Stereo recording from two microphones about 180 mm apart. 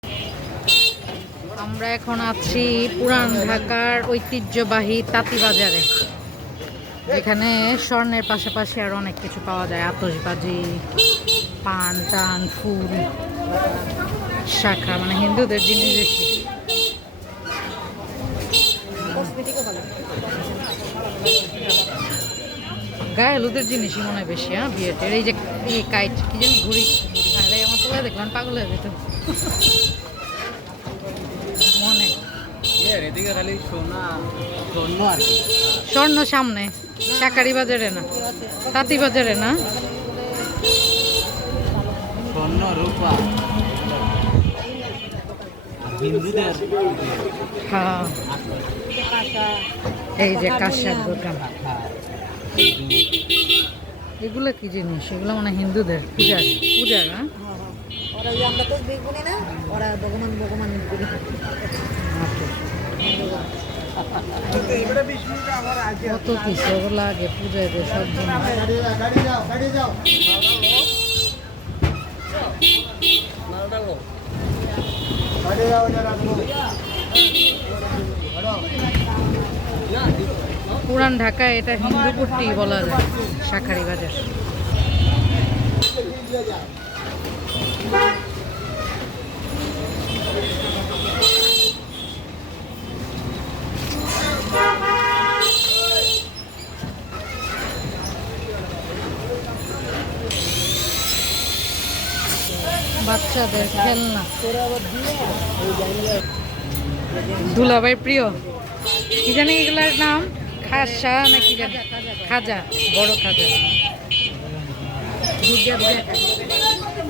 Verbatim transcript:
আমরা এখন আছি পুরান ঢাকার ঐতিহ্যবাহী তাঁতিবাজারে। এখানে স্বর্ণের পাশাপাশি আর অনেক কিছু পাওয়া যায়, আতশবাজি, পান টান, ফুল, শাখা, মানে হিন্দুদের জিনিস বেশি। গায়ে হলুদের জিনিসই মনে হয় বেশি। হ্যাঁ, বিয়েটের এই যে এই কাইট কি জানি ঘুড়ি, আরে আমার তোলা দেখলাম পাগল হয়ে যেত মনে। স্বর্ণ সামনে, শাকারি বাজারে না, তাঁতি বাজারে না। স্বর্ণ রূপা হ্যাঁ, এই যে কাঁসার দোকান। এগুলো কি জিনিস? এগুলো মানে হিন্দুদের পূজার পূজার না? আমরা তো বেগুনি না, ওরা ভগবান ভগবান কত কিছু ওগুলো আগে পূজায় দেয় সব পুরান ঢাকায় এটা হিন্দুপুরটি বলা যায়, শাকারি বাজার। বাচ্চাদের খেলনা, দুলাভাই প্রিয় কি জানি এগুলার নাম, খাসা নাকি জানি, খাজা, বড় খাজা।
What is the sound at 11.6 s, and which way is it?
Speech, 10° left (ahead or behind).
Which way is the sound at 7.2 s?
20° left (ahead or behind).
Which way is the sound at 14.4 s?
20° left (ahead or behind).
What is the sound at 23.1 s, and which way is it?
Speech, 15° right (ahead or behind).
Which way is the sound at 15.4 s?
5° left (ahead or behind).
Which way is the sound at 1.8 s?
Centre (ahead or behind).